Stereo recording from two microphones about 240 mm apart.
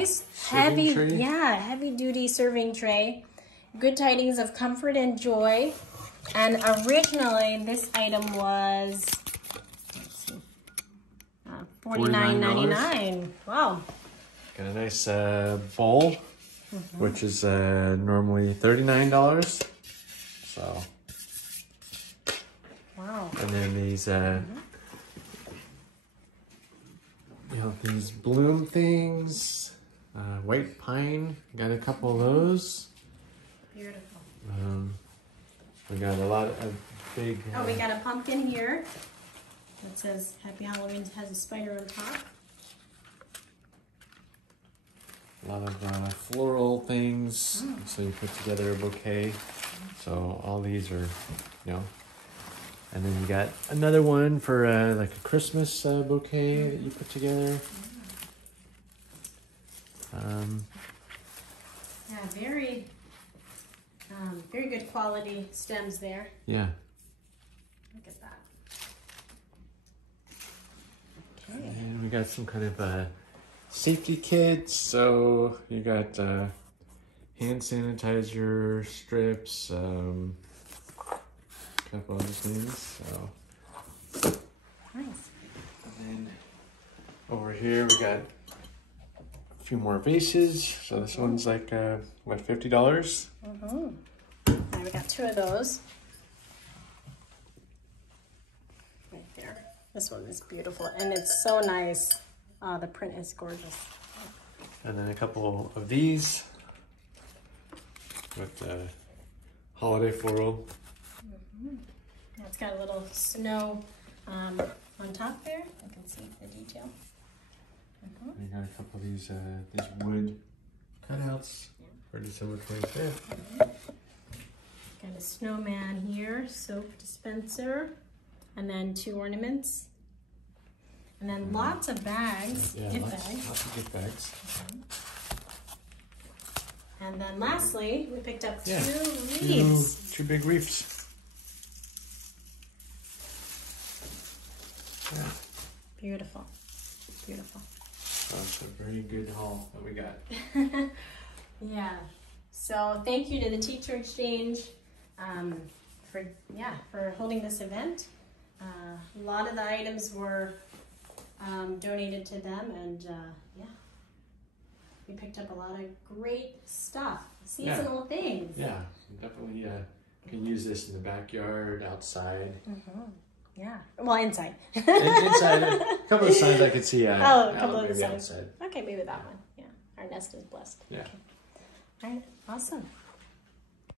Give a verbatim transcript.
Heavy, tray? yeah, heavy duty serving tray. Good tidings of comfort and joy. And originally, this item was uh, forty-nine ninety-nine. Wow. Got a nice uh, bowl, mm-hmm. which is uh, normally thirty-nine dollars. So. Wow. And then these, uh, mm-hmm. you know, these bloom things, uh, white pine. Got a couple of those. Beautiful. Um, we got a lot of big. Uh, oh, we got a pumpkin here that says Happy Halloween. It has a spider on top. A lot of uh, floral things, oh. so you put together a bouquet. So all these are, you know, and then you got another one for uh, like a Christmas uh, bouquet mm-hmm. that you put together. Um, yeah, very, um, very good quality stems there. Yeah. Look at that. Okay. And we got some kind of uh, safety kits. So you got uh, hand sanitizer strips, um, a couple other things. So nice. And then over here we got a few more vases. So this one's like uh, what, fifty dollars? Mm-hmm. And we got two of those right there. This one is beautiful and it's so nice. Uh, the print is gorgeous. And then a couple of these with uh, holiday floral. Mm-hmm. It's got a little snow um, on top there. I can see the detail. Mm-hmm. We got a couple of these uh, these wood cutouts yeah. for December twenty-fifth. Mm-hmm. Got a snowman here, soap dispenser, and then two ornaments. And then mm-hmm. lots of bags, yeah, gift lots, bags. Lots of gift bags. Mm-hmm. And then lastly, we picked up yeah. two wreaths. Two, two big wreaths. Yeah. Beautiful. Beautiful. That's a very good haul that we got. Yeah. So thank you to the Teacher Exchange um, for yeah for holding this event. Uh, a lot of the items were um, donated to them, and uh, yeah, we picked up a lot of great stuff, seasonal yeah. things. Yeah, definitely. Uh, can use this in the backyard, outside. Mm-hmm. Yeah, well, inside. Inside, a couple of signs I could see. Uh, oh, a couple out, of the signs. Outside. Okay, maybe that one. Yeah, our nest is blessed. Yeah. Okay. All right, awesome.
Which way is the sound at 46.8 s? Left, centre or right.
Right.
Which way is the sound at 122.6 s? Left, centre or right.
Centre.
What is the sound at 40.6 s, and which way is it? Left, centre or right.
Speech, centre.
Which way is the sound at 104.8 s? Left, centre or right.
Left.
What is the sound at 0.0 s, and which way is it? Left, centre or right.
A woman's voice, centre.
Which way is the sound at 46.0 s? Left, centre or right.
Centre.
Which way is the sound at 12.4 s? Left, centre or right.
Centre.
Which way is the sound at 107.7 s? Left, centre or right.
Centre.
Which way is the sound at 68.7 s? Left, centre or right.
Centre.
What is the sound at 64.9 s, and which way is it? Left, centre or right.
A woman's voice, centre.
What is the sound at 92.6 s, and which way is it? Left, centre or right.
Speech, left.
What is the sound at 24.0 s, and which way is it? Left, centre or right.
Speech, centre.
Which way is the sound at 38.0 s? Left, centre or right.
Centre.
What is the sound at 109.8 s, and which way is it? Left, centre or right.
Speech, centre.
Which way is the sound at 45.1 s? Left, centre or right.
Centre.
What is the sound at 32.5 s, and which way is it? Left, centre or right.
Speech, centre.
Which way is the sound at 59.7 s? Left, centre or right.
Centre.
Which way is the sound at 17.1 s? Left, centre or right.
Centre.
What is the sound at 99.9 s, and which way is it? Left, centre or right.
Speech, centre.